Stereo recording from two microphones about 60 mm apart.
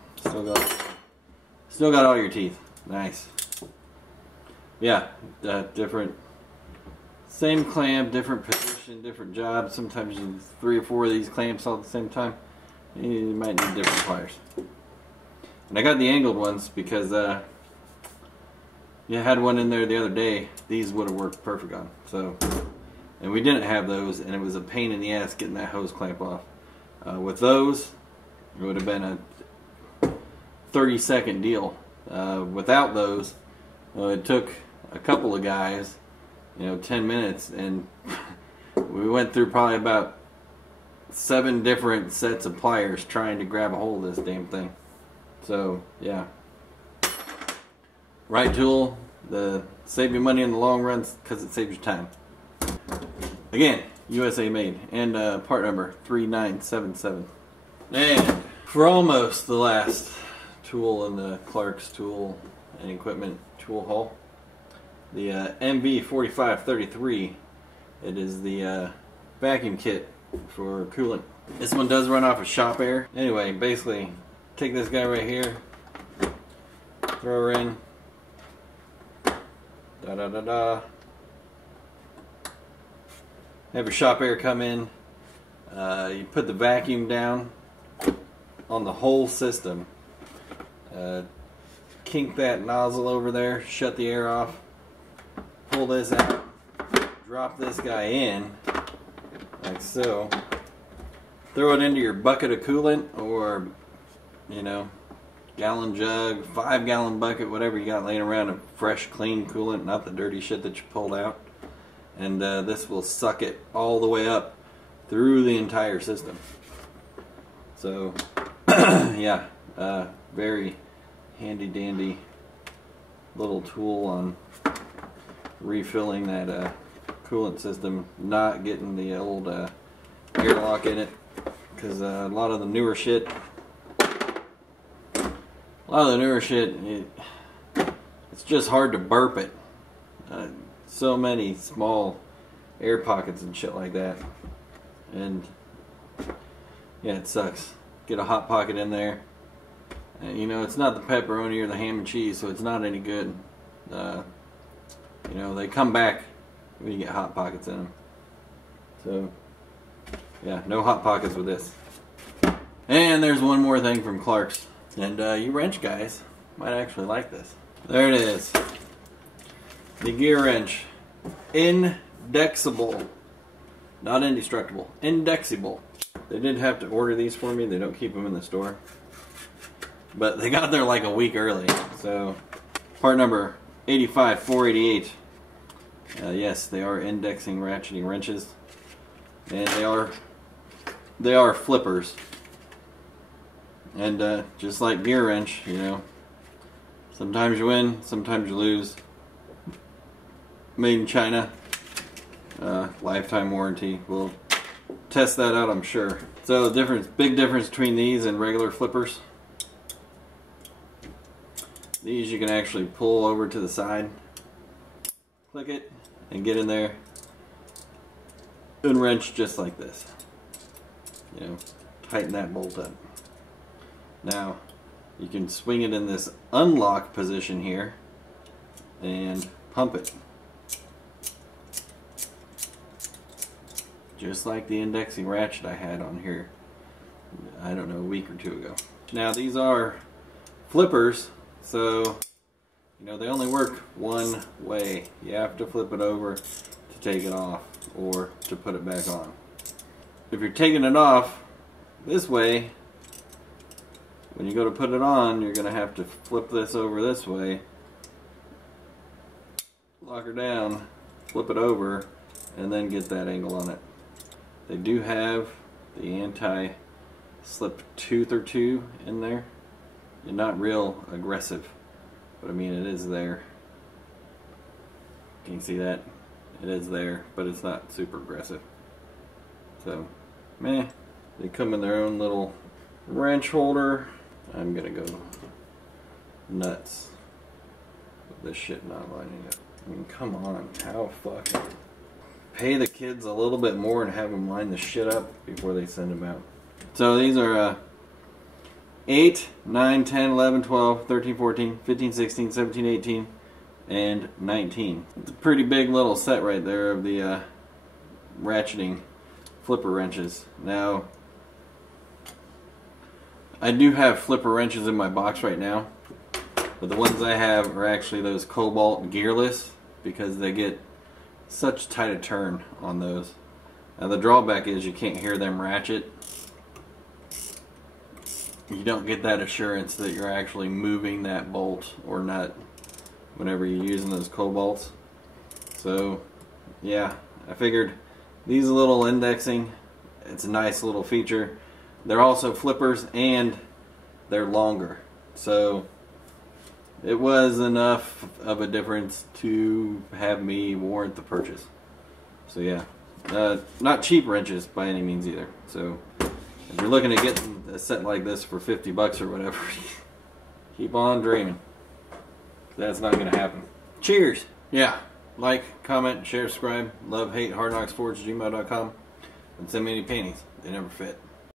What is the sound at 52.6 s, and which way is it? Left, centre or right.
Printer, centre.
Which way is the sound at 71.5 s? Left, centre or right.
Left.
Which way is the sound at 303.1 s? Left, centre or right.
Centre.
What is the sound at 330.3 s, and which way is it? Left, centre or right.
Speech, left.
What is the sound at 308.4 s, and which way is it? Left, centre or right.
Speech, centre.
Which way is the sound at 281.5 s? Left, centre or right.
Centre.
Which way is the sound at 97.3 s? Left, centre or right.
Centre.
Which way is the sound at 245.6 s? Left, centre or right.
Left.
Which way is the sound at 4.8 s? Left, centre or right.
Centre.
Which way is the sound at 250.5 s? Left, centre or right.
Left.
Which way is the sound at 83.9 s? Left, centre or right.
Centre.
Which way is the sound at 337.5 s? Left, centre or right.
Centre.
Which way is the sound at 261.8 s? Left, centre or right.
Left.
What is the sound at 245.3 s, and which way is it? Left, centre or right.
Speech, centre.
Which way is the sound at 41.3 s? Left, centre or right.
Centre.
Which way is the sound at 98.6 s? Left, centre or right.
Centre.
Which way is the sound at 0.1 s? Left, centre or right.
Centre.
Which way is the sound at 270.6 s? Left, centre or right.
Left.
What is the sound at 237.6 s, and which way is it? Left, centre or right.
Speech, centre.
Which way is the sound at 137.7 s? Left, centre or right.
Centre.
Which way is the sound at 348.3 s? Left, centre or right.
Centre.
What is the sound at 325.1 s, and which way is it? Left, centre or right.
Speech, centre.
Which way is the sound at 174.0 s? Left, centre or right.
Left.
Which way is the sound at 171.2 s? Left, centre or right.
Left.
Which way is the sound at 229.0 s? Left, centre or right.
Centre.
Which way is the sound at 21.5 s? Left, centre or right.
Centre.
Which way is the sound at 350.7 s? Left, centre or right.
Centre.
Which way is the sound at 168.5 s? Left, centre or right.
Centre.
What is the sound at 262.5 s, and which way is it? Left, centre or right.
Speech, centre.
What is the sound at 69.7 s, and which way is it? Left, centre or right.
Speech, centre.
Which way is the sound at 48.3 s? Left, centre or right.
Centre.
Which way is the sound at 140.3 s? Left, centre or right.
Centre.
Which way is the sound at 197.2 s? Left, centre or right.
Centre.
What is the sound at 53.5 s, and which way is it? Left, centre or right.
Speech, centre.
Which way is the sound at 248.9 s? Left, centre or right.
Centre.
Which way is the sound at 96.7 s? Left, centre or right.
Centre.